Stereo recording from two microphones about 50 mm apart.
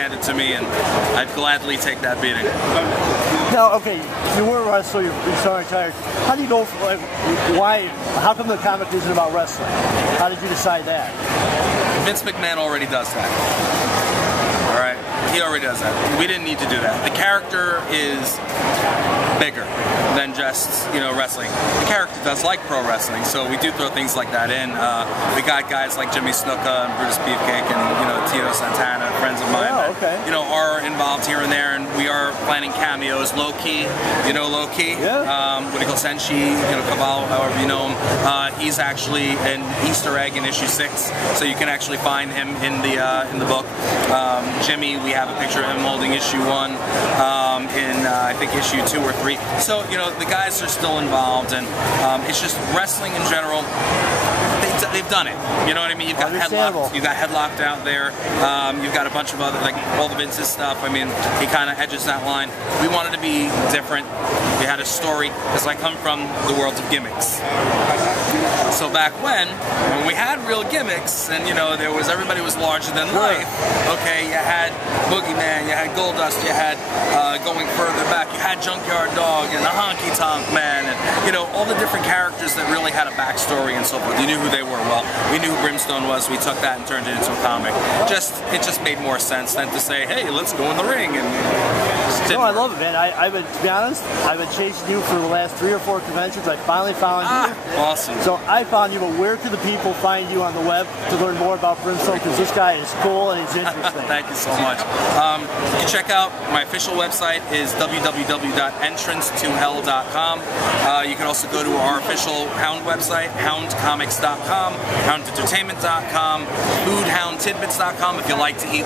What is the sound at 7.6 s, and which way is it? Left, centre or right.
Speech, left.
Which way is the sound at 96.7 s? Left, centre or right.
Left.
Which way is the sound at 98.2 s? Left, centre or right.
Left.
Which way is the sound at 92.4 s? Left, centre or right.
Left.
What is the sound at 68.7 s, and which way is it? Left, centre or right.
Speech, centre.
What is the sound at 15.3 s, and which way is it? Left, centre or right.
Speech, centre.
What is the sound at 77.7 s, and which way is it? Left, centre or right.
Speech, centre.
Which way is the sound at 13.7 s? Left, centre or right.
Left.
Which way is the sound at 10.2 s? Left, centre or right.
Left.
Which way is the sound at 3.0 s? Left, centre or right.
Left.